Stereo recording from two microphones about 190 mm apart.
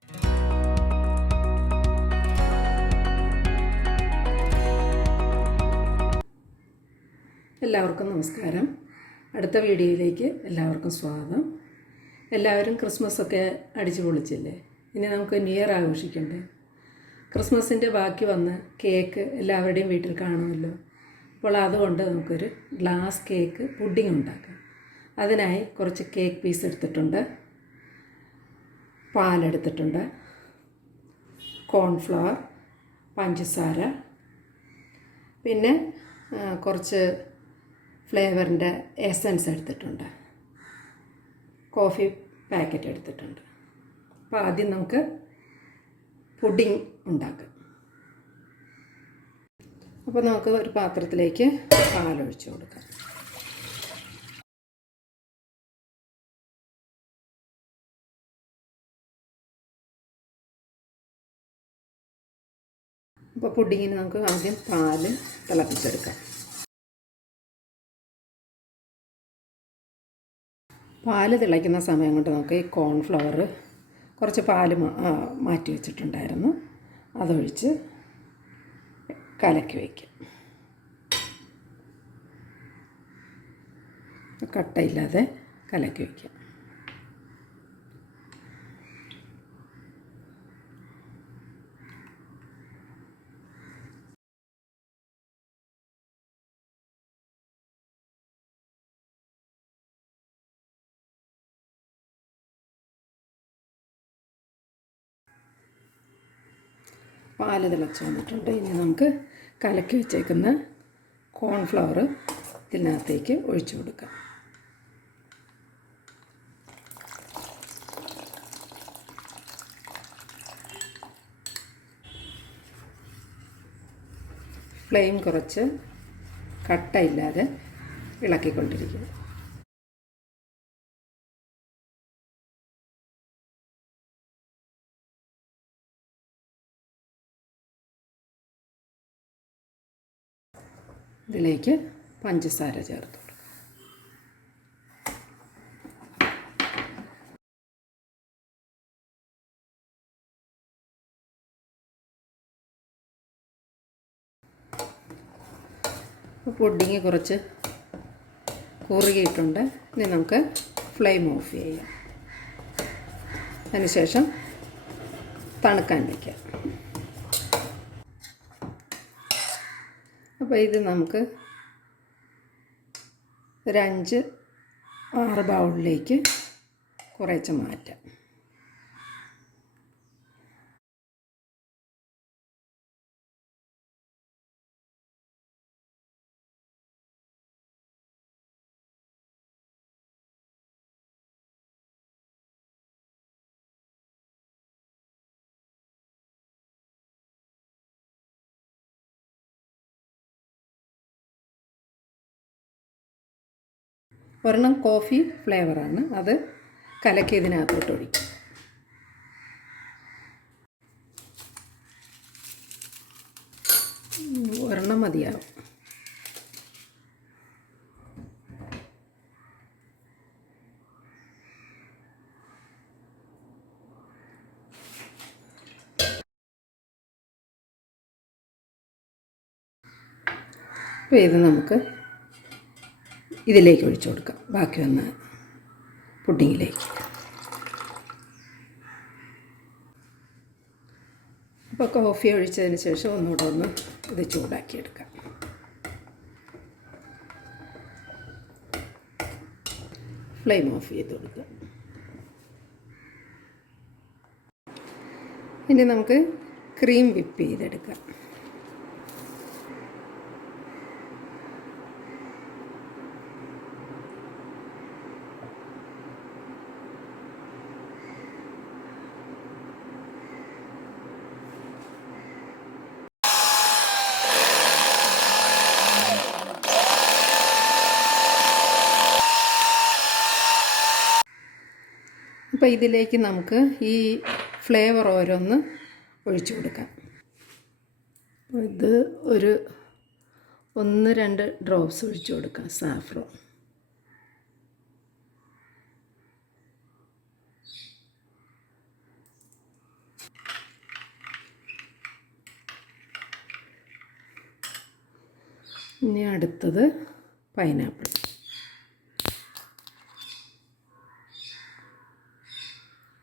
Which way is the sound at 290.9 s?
70° left (ahead or behind).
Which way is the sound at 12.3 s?
40° left (ahead or behind).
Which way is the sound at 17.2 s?
40° left (ahead or behind).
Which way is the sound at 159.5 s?
50° left (ahead or behind).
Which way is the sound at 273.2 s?
15° left (ahead or behind).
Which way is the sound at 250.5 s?
50° left (ahead or behind).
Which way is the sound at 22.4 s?
40° left (ahead or behind).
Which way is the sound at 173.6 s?
45° left (ahead or behind).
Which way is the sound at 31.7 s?
45° left (ahead or behind).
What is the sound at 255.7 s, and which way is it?
A woman's voice, 50° left (ahead or behind).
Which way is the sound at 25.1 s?
40° left (ahead or behind).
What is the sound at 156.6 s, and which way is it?
A woman's voice, 55° left (ahead or behind).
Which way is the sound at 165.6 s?
50° left (ahead or behind).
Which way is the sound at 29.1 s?
40° left (ahead or behind).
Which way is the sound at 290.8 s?
70° left (ahead or behind).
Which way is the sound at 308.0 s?
20° left (ahead or behind).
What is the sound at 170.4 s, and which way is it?
A woman's voice, 50° left (ahead or behind).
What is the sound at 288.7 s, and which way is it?
A woman's voice, 50° left (ahead or behind).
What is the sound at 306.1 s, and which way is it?
Speech, 50° left (ahead or behind).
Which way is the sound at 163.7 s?
50° left (ahead or behind).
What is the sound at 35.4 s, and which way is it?
A woman's voice, 40° left (ahead or behind).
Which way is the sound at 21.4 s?
40° left (ahead or behind).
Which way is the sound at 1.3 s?
Centre (ahead or behind).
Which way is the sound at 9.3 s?
45° left (ahead or behind).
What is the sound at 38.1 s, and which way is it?
A woman's voice, 40° left (ahead or behind).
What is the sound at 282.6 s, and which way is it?
A woman's voice, 50° left (ahead or behind).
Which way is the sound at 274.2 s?
Centre (ahead or behind).